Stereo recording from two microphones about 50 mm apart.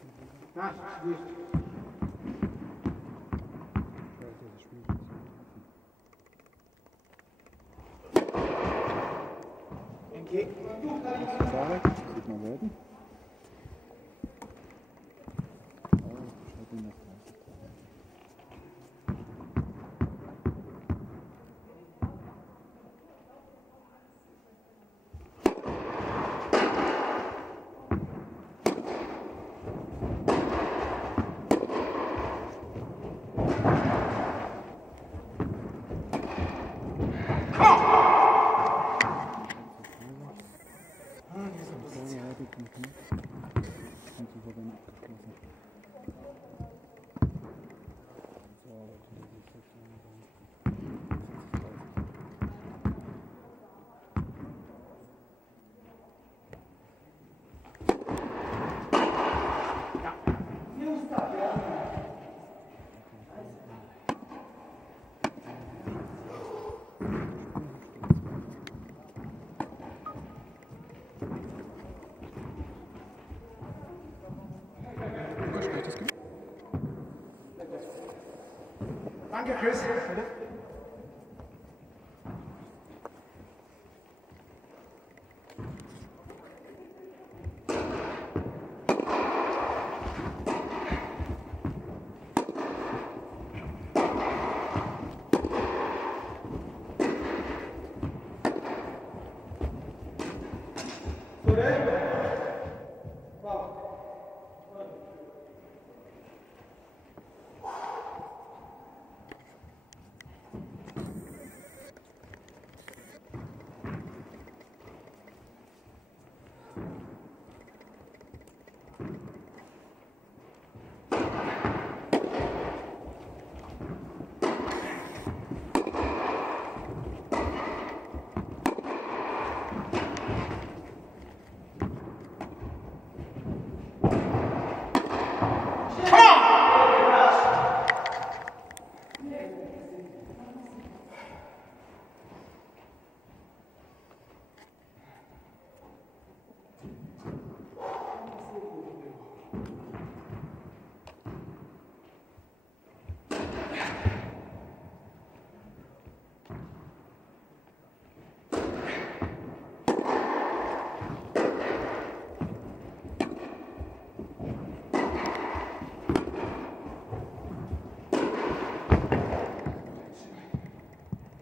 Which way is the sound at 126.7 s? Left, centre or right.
Centre.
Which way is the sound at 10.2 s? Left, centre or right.
Centre.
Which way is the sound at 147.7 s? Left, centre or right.
Centre.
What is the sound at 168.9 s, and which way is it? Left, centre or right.
Fireworks, centre.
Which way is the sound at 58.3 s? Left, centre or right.
Centre.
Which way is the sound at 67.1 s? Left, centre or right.
Left.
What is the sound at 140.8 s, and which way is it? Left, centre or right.
Music, centre.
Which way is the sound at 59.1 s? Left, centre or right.
Centre.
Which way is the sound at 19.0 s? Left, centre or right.
Centre.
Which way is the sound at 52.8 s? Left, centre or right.
Centre.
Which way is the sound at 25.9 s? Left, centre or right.
Centre.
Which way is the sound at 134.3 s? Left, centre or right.
Centre.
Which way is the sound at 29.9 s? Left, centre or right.
Centre.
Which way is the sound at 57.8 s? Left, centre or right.
Right.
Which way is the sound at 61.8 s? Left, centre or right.
Right.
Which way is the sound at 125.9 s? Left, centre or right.
Centre.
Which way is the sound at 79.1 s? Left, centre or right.
Centre.